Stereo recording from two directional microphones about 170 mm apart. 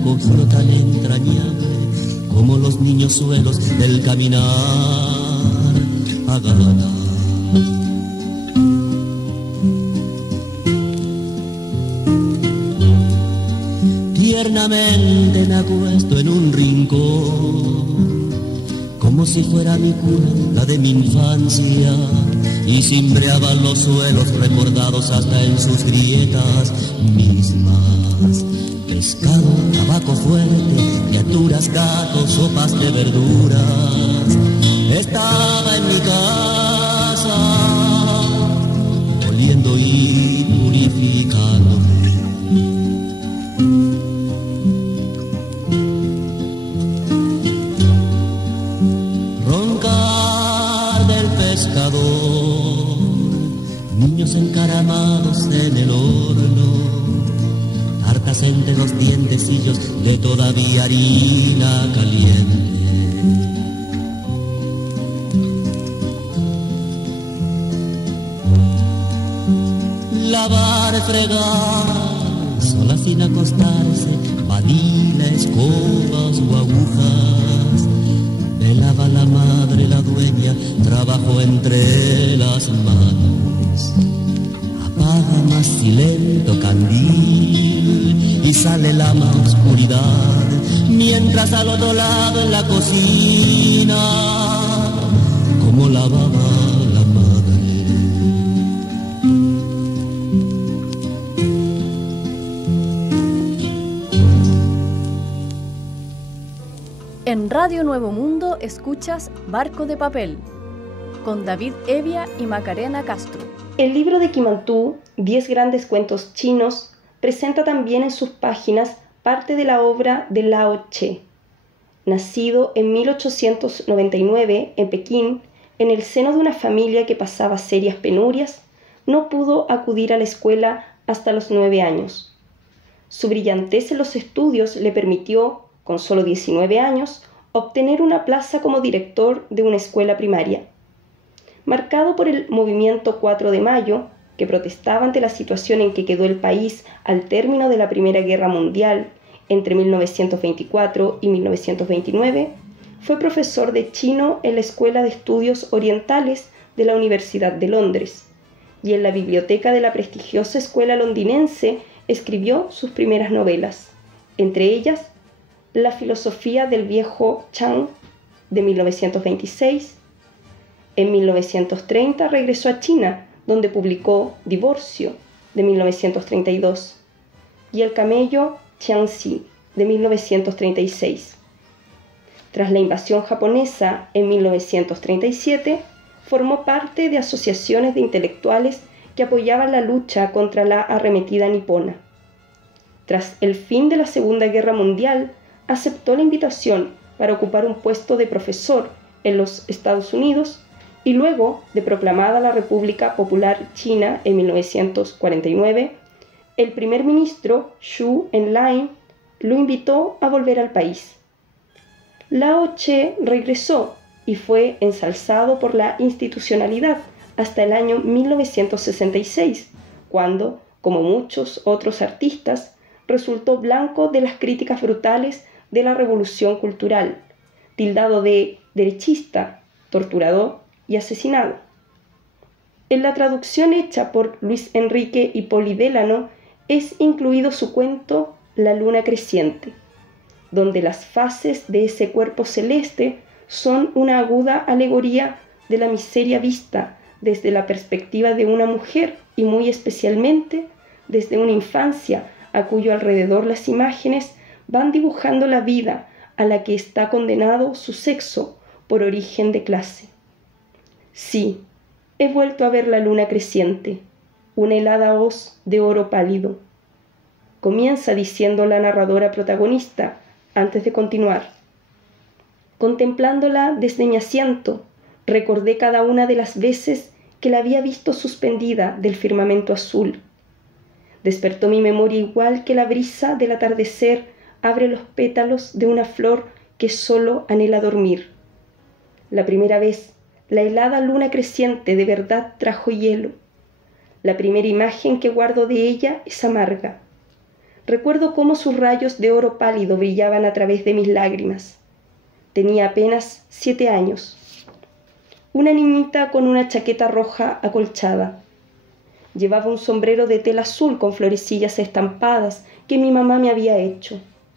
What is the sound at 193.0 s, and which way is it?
Speech, 45° right (ahead or behind).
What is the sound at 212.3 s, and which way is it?
Speech, 45° right (ahead or behind).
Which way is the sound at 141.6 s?
40° right (ahead or behind).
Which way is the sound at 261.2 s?
45° right (ahead or behind).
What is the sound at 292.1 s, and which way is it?
Speech, 50° right (ahead or behind).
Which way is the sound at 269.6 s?
45° right (ahead or behind).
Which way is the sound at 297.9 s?
45° right (ahead or behind).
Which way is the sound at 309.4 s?
45° right (ahead or behind).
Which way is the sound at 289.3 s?
45° right (ahead or behind).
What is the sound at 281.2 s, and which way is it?
Speech, 45° right (ahead or behind).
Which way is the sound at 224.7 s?
45° right (ahead or behind).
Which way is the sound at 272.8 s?
45° right (ahead or behind).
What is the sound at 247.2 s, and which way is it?
Speech, 45° right (ahead or behind).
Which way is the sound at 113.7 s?
40° right (ahead or behind).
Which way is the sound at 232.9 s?
45° right (ahead or behind).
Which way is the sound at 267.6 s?
45° right (ahead or behind).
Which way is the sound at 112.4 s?
Centre (ahead or behind).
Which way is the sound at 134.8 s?
40° right (ahead or behind).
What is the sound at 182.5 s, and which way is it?
Speech, 45° right (ahead or behind).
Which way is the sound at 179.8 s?
45° right (ahead or behind).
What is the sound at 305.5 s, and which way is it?
Speech, 50° right (ahead or behind).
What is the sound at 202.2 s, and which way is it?
Speech, 45° right (ahead or behind).